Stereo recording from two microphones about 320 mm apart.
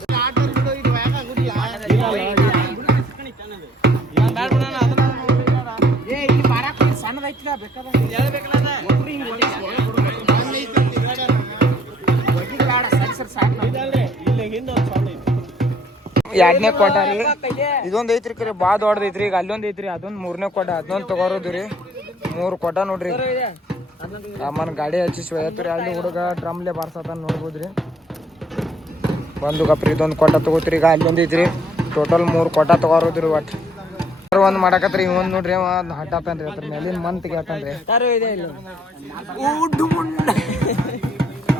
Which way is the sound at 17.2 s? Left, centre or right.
Centre.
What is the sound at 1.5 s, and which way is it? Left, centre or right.
Music, centre.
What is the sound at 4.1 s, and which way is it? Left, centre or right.
Music, centre.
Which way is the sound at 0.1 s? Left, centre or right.
Right.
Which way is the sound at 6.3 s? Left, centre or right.
Right.